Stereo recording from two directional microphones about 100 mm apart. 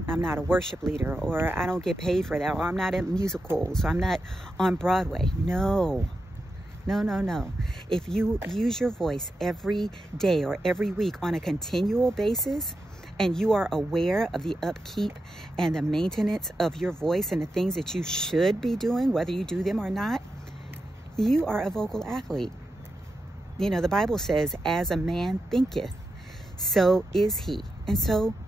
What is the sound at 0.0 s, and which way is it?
Speech, 25° right (ahead or behind).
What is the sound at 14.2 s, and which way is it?
A woman's voice, 5° left (ahead or behind).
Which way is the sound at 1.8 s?
5° left (ahead or behind).